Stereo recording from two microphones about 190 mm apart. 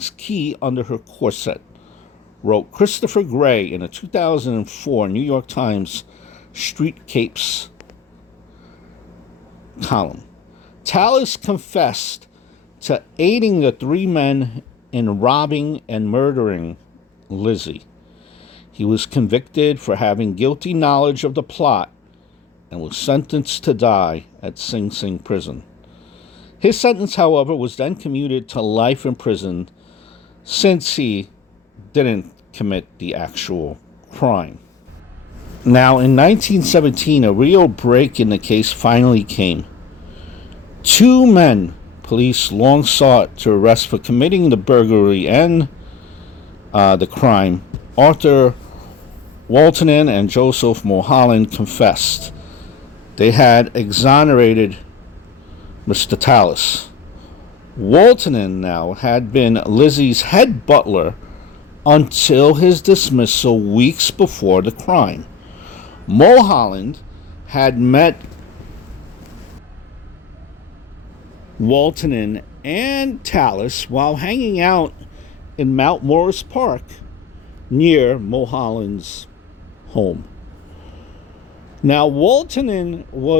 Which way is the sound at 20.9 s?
30° left (ahead or behind).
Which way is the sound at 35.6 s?
35° left (ahead or behind).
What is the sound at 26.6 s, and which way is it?
Speech, 30° left (ahead or behind).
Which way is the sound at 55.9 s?
40° left (ahead or behind).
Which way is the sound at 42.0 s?
40° left (ahead or behind).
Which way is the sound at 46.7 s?
35° left (ahead or behind).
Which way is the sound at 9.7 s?
35° left (ahead or behind).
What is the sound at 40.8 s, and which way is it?
Speech, 40° left (ahead or behind).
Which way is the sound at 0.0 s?
35° left (ahead or behind).